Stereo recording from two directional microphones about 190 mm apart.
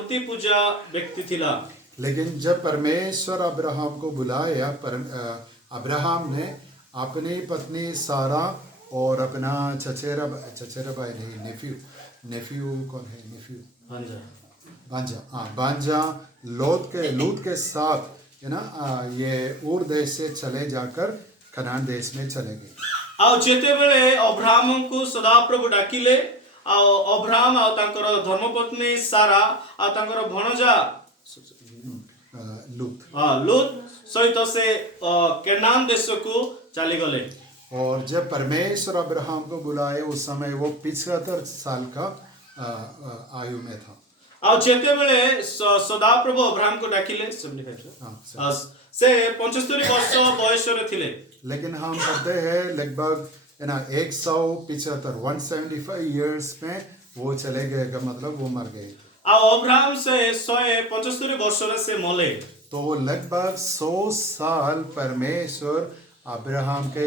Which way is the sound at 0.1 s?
30° left (ahead or behind).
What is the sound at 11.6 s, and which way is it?
Speech, 20° right (ahead or behind).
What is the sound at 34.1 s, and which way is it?
A man's voice, 25° left (ahead or behind).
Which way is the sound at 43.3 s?
25° right (ahead or behind).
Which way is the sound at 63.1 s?
15° right (ahead or behind).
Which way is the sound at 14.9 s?
20° right (ahead or behind).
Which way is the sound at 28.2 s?
30° left (ahead or behind).